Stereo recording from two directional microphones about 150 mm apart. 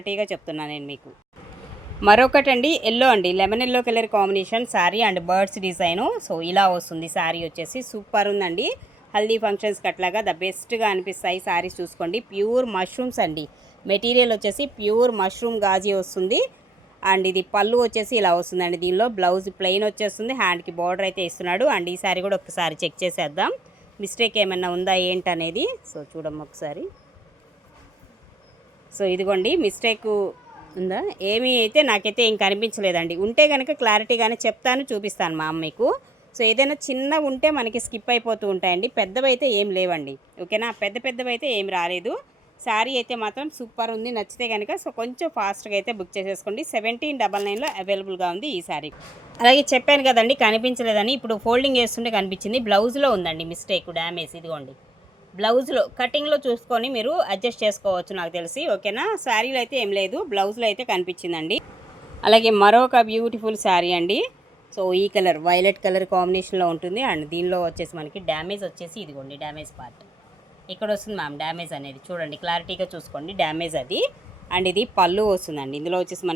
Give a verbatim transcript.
క్లారిటీగా చెప్తున్నాను నేను మీకు. మరొకటండి ఎల్లో అండి, lemon yellow colour combination sari and birds design. So ఇలా వస్తుంది శారీ వచ్చేసి, సూపర్ ఉందండి. హల్దీ ఫంక్షన్స్కి అట్లాగా ద బెస్ట్గా అనిపిస్తాయి శారీస్. చూసుకోండి, ప్యూర్ మష్రూమ్స్ అండి. మెటీరియల్ వచ్చేసి ప్యూర్ మష్రూమ్ గాజీ వస్తుంది. అండ్ ఇది పళ్ళు వచ్చేసి ఇలా వస్తుందండి. దీనిలో బ్లౌజ్ ప్లెయిన్ వచ్చేస్తుంది, హ్యాండ్కి బార్డర్ అయితే ఇస్తున్నాడు. అండ్ ఈ శారీ కూడా ఒకసారి చెక్ చేసేద్దాం, మిస్టేక్ ఏమైనా ఉందా ఏంటనేది. సో చూడమ్మ ఒకసారి. సో ఇదిగోండి, మిస్టేక్ ఉందా ఏమీ అయితే నాకైతే ఏం కనిపించలేదండి. ఉంటే కనుక క్లారిటీగానే చెప్తాను, చూపిస్తాను మా అమ్మకు. సో ఏదైనా చిన్న ఉంటే మనకి స్కిప్ అయిపోతూ ఉంటాయండి, పెద్దవి అయితే ఏం లేవండి. ఓకేనా, పెద్ద పెద్దవి అయితే ఏం రాలేదు. శారీ అయితే మాత్రం సూపర్ ఉంది, నచ్చితే కనుక సో కొంచెం ఫాస్ట్గా అయితే బుక్ చేసేసుకోండి. సెవెంటీన్ డబల్ నైన్లో అవైలబుల్గా ఉంది ఈ శారీ. అలాగే చెప్పాను కదండి కనిపించలేదని, ఇప్పుడు ఫోల్డింగ్ చేస్తుంటే కనిపించింది. బ్లౌజ్లో ఉందండి మిస్టేక్, డ్యామేజ్. ఇదిగోండి బ్లౌజ్లో కటింగ్లో చూసుకొని మీరు అడ్జస్ట్ చేసుకోవచ్చు నాకు తెలిసి. ఓకేనా, శారీలో అయితే ఏం లేదు, బ్లౌజ్లో అయితే కనిపించిందండి. అలాగే మరొక బ్యూటిఫుల్ శారీ అండి. సో ఈ కలర్ వైలెట్ కలర్ కాంబినేషన్లో ఉంటుంది. అండ్ దీనిలో వచ్చేసి మనకి డ్యామేజ్ వచ్చేసి ఇదిగోండి, డ్యామేజ్ పార్ట్ ఇక్కడ వస్తుంది మ్యామ్. డ్యామేజ్ అనేది చూడండి, క్లారిటీగా చూసుకోండి, డ్యామేజ్ అది. అండ్ ఇది పళ్ళు వస్తుందండి. ఇందులో వచ్చేసి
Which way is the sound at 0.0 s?
10° right (ahead or behind).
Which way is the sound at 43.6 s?
20° right (ahead or behind).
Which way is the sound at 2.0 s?
Centre (ahead or behind).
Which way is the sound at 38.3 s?
15° right (ahead or behind).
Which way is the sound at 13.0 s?
20° right (ahead or behind).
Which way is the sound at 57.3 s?
5° right (ahead or behind).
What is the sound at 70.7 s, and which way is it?
A woman's voice, centre (ahead or behind).